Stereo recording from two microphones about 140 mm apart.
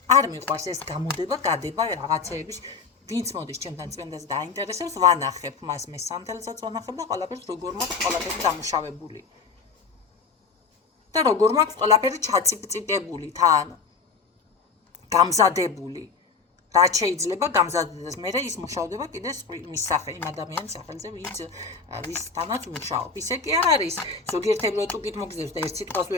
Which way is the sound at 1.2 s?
25° right (ahead or behind).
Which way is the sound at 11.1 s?
25° right (ahead or behind).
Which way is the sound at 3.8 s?
25° right (ahead or behind).